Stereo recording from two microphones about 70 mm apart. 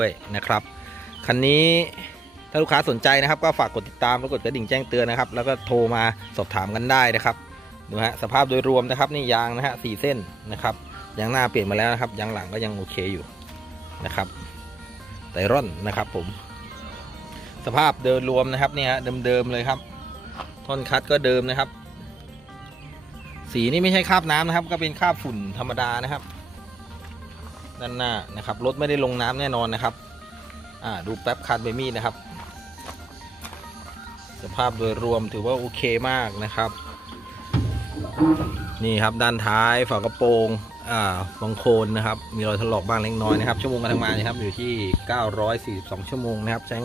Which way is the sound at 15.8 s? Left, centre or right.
Centre.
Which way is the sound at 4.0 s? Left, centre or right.
Left.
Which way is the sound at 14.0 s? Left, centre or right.
Left.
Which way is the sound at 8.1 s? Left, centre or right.
Left.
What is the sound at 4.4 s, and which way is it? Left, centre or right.
Speech, left.